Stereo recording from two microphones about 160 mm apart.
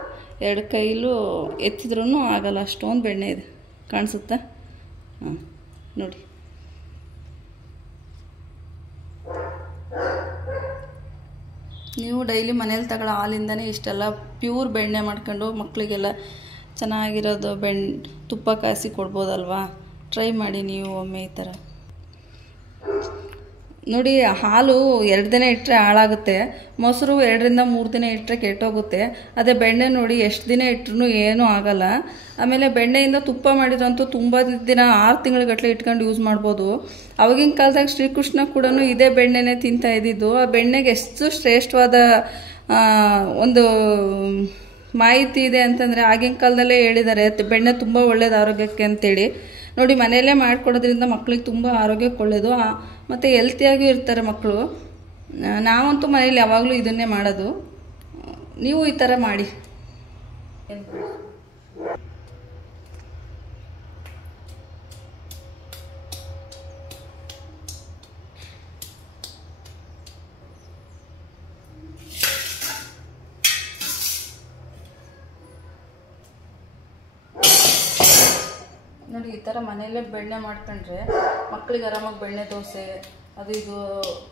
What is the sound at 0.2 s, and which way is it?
A woman's voice, 45° right (ahead or behind).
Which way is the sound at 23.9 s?
65° right (ahead or behind).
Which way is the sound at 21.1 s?
40° right (ahead or behind).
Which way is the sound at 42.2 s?
80° right.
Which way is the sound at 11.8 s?
25° right (ahead or behind).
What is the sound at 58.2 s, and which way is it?
Speech, 90° right.